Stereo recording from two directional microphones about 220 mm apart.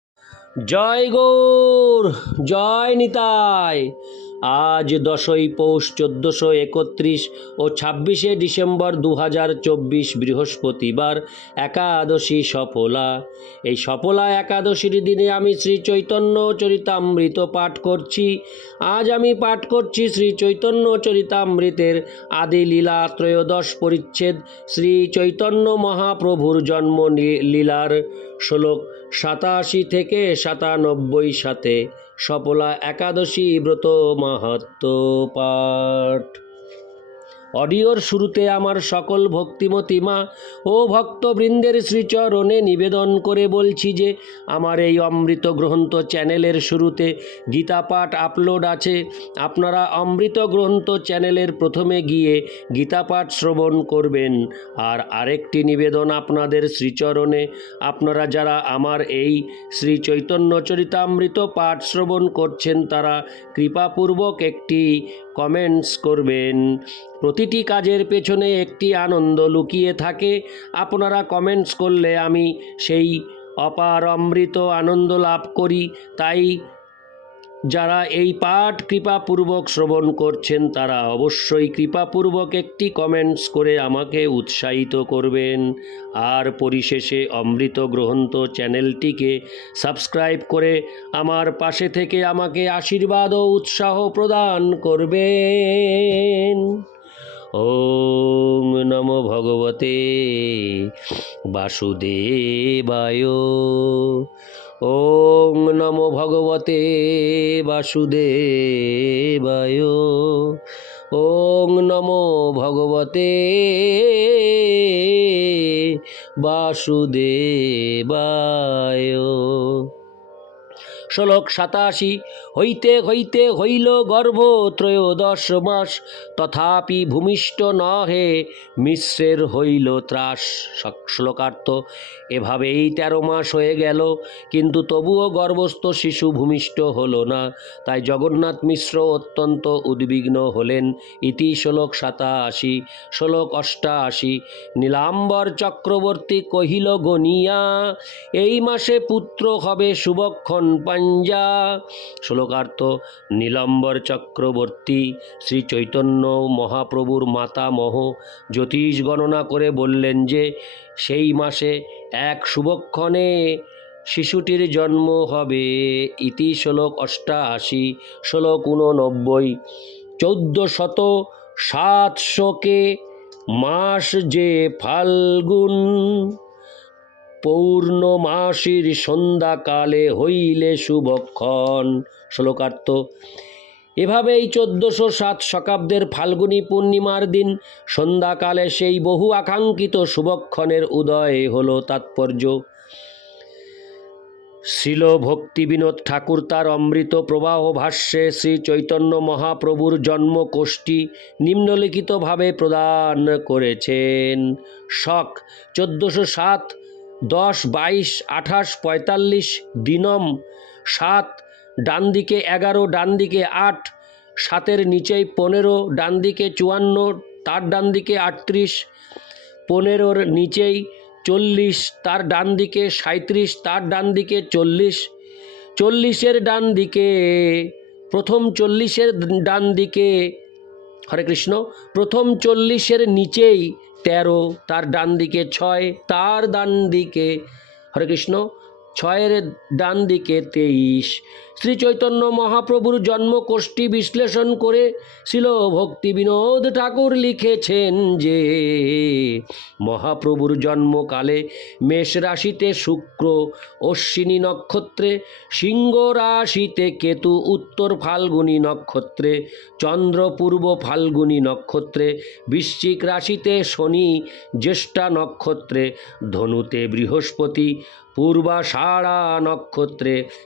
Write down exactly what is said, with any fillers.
জয় গৌর, জয় নিতাই। আজ দশই পৌষ চোদ্দোশো একত্রিশ ও ছাব্বিশে ডিসেম্বর দু হাজার চব্বিশ বৃহস্পতিবার একাদশী সফলা। এই সফলা একাদশীর দিনে আমি শ্রী চৈতন্য চরিতামৃত পাঠ করছি। আজ আমি পাঠ করছি শ্রী চৈতন্য চরিতামৃতের আদি লীলা ত্রয়োদশ পরিচ্ছেদ শ্রী চৈতন্য মহাপ্রভুর জন্ম লীলার শ্লোক সাতাশি থেকে সাতানব্বই সাথে সফলা একাদশী ব্রত মাহাত্ম্য পাঠ। অডিওর শুরুতে আমার সকল ভক্তিমতী মা ও ভক্তবৃন্দের শ্রীচরণে নিবেদন করে বলছি যে আমার এই অমৃত গ্রন্থ চ্যানেলের শুরুতে গীতা পাঠ আপলোড আছে। আপনারা অমৃত গ্রন্থ চ্যানেলের প্রথমে গিয়ে গীতা পাঠ শ্রবণ করবেন। আর আরেকটি নিবেদন আপনাদের শ্রীচরণে, আপনারা যারা আমার এই শ্রী চৈতন্য চরিতামৃত পাঠ শ্রবণ করছেন তারা কৃপাপূর্বক একটি কমেন্টস করবেন। প্রতিটি কাজের পেছনে একটি আনন্দ লুকিয়ে থাকে। আপনারা কমেন্টস করলে আমি সেই অপার অমৃত আনন্দ লাভ করি। তাই যারা এই পাঠ কৃপাপূর্বক শ্রবণ করছেন তারা অবশ্যই কৃপাপূর্বক একটি কমেন্টস করে আমাকে উৎসাহিত করবেন। আর পরিশেষে অমৃত গ্রন্থ চ্যানেলটিকে সাবস্ক্রাইব করে আমার পাশে থেকে আমাকে আশীর্বাদ ও উৎসাহ প্রদান করবেন। ওম নমো ভগবতে বাসুদেবায়। ওম নমো ভগবতে বাসুদেবায়। ওম নমো ভগবতে বাসুদেবায়। শ্লোক সাতাশি। হইতে হইতে হইল গর্ভ ত্রয়োদশ মাস, তথাপি ভূমিষ্ঠ নহে মিশ্রের হইল ত্রাস। শ্লোকার্থ। এভাবেই তেরো মাস হয়ে গেল, কিন্তু তবুও গর্ভস্থ শিশু ভূমিষ্ঠ হল না। তাই জগন্নাথ মিশ্র অত্যন্ত উদ্বিগ্ন হলেন। ইতি শ্লোক সাতাশি। শ্লোক অষ্টাশি। নীলাম্বর চক্রবর্তী কহিল গনিয়া, এই মাসে পুত্র হবে শুভক্ষণ পাঞ্জা। শ্লোকার্থ। নীলাম্বর চক্রবর্তী শ্রী চৈতন্য মহাপ্রভুর মাতামহ জ্যোতিষ গণনা করে বললেন যে সেই মাসে এক শুভক্ষণে শিশুটির জন্ম হবে। ইতি শ্লোক অষ্টাশি। শ্লোক ঊননব্বই। চৌদ্দ শত সাতশোকে মাস যে ফাল্গুন, পৌর্ণমাসীর সন্ধ্যাকালে হইলে শুভক্ষণ। শ্লোকার্থ। এভাবেই চোদ্দোশো সাত শকাব্দের ফাল্গুনী পূর্ণিমার দিন সন্ধ্যাকালে সেই বহু আকাঙ্ক্ষিত শুভক্ষণের উদয় হল। তাৎপর্য। শ্রীল ভক্তি বিনোদ ঠাকুর তার অমৃত প্রবাহ ভাষ্যে শ্রী চৈতন্য মহাপ্রভুর জন্মকোষ্ঠী নিম্নলিখিতভাবে প্রদান করেছেন। শক চোদ্দোশো সাত দশ বাইশ আঠাশ পঁয়তাল্লিশ। দিনম সাত, ডান দিকে এগারো, ডান দিকে আট, সাতের নিচেই পনেরো, ডান দিকে চুয়ান্ন, তার ডান দিকে আটত্রিশ, পনেরোর নিচেই চল্লিশ, তার ডান দিকে সাঁত্রিশ, তার ডান দিকে চল্লিশ, চল্লিশের ডান দিকে প্রথম চল্লিশের ডান দিকে হরে কৃষ্ণ প্রথম চল্লিশের নিচেই তেরো, তার ডান দিকে ছয়, তার ডান দিকে হরে কৃষ্ণ ছয়ের ডান দিকে তেইশ। শ্রী চৈতন্য মহাপ্রভুর জন্মকোষ্ঠী বিশ্লেষণ করে শ্রীল ভক্তি বিনোদ ঠাকুর লিখেছেন যে মহাপ্রভুর জন্মকালে মেষ রাশিতে শুক্র, অশ্বিনী নক্ষত্রে, সিংহ রাশিতে কেতু, উত্তর ফাল্গুনী নক্ষত্রে চন্দ্র, পূর্ব ফাল্গুনী নক্ষত্রে বৃশ্চিক রাশিতে শনি, জ্যেষ্ঠা নক্ষত্রে ধনুতে বৃহস্পতি, পূর্বাষাঢ়া নক্ষত্রে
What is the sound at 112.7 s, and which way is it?
Mantra, 40° left (ahead or behind).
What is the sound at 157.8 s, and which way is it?
Mantra, 45° left (ahead or behind).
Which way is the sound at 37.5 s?
35° left (ahead or behind).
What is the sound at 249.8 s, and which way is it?
A man's voice, 50° left (ahead or behind).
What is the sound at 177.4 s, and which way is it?
Mantra, 35° left (ahead or behind).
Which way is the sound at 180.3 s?
35° left (ahead or behind).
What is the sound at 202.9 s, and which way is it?
Speech, 40° left (ahead or behind).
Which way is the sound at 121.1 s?
45° left (ahead or behind).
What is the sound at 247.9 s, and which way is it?
Music, 45° left (ahead or behind).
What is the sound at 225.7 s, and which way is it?
A man's voice, 45° left (ahead or behind).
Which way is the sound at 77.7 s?
45° left (ahead or behind).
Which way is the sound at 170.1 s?
30° left (ahead or behind).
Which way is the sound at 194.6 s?
45° left (ahead or behind).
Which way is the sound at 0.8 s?
20° left (ahead or behind).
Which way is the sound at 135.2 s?
45° left (ahead or behind).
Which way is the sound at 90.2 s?
50° left (ahead or behind).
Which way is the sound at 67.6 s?
45° left (ahead or behind).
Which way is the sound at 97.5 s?
50° left (ahead or behind).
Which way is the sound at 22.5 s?
35° left (ahead or behind).